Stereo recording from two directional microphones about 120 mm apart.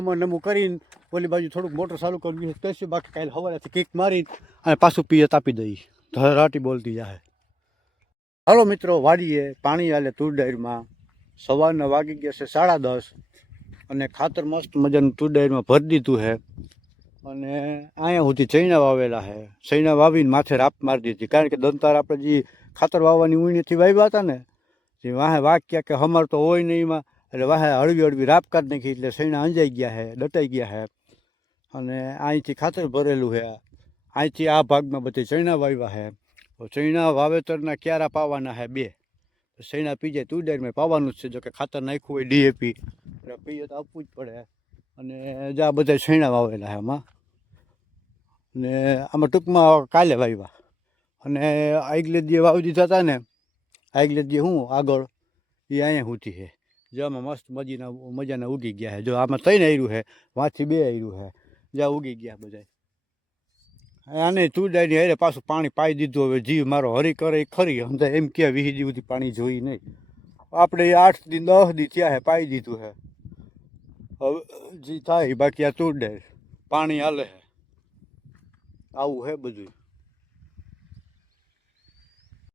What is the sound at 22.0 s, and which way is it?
Speech, 25° left (ahead or behind).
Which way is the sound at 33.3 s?
55° left (ahead or behind).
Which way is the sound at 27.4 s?
20° left (ahead or behind).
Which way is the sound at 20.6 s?
10° left (ahead or behind).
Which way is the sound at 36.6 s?
10° right (ahead or behind).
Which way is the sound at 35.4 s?
70° left (ahead or behind).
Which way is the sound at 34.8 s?
15° left (ahead or behind).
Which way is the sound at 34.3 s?
Centre (ahead or behind).